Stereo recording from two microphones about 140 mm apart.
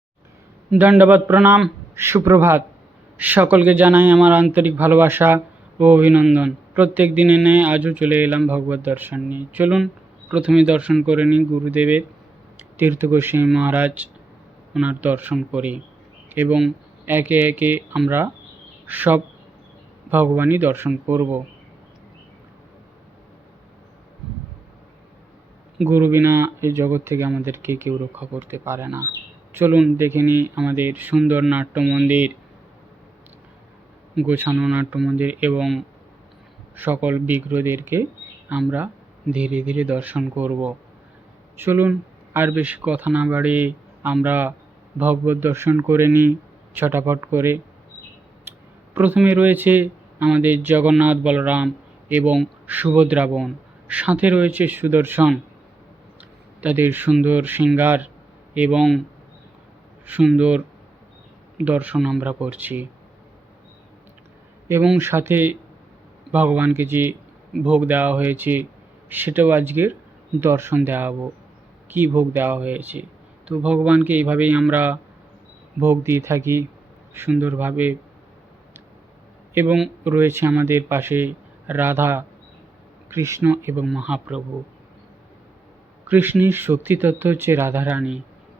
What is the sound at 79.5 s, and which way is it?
Speech, 15° right (ahead or behind).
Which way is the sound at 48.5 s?
15° right (ahead or behind).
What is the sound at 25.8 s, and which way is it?
Speech, 15° right (ahead or behind).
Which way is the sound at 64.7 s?
10° right (ahead or behind).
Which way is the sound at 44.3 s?
15° right (ahead or behind).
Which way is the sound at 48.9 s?
10° right (ahead or behind).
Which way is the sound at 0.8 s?
10° right (ahead or behind).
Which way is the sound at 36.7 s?
15° right (ahead or behind).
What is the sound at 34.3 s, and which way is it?
Speech, 15° right (ahead or behind).